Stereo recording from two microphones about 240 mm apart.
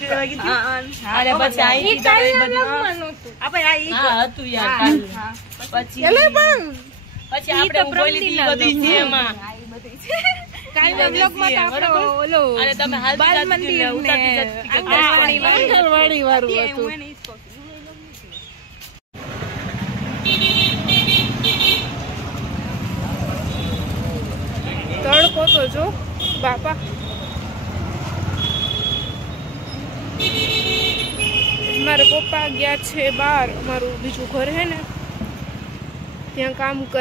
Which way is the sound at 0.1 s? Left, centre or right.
Centre.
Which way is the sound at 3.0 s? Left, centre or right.
Centre.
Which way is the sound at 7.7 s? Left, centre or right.
Centre.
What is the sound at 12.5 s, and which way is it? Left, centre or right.
Speech, left.